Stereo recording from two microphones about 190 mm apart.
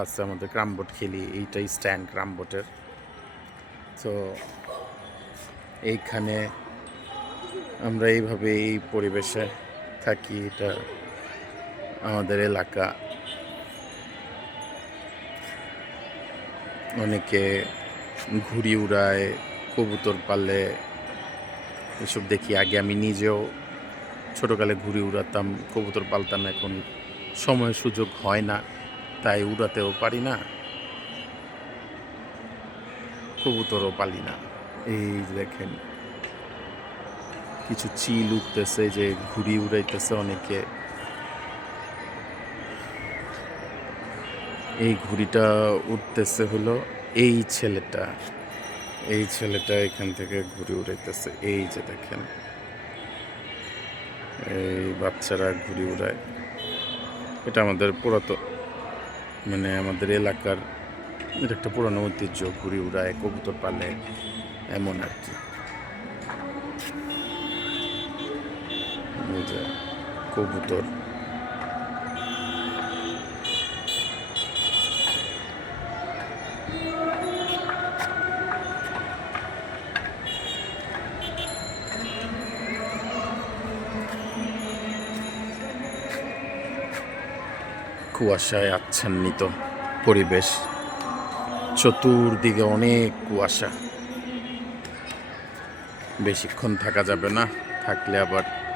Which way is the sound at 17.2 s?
Centre (ahead or behind).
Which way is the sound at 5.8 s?
60° right (ahead or behind).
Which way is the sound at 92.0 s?
15° right (ahead or behind).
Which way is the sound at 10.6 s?
10° right (ahead or behind).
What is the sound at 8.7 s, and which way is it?
Speech, 5° right (ahead or behind).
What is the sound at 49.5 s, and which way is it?
Speech, 5° left (ahead or behind).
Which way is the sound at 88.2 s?
Centre (ahead or behind).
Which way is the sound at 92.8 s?
55° right (ahead or behind).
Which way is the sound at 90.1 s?
15° right (ahead or behind).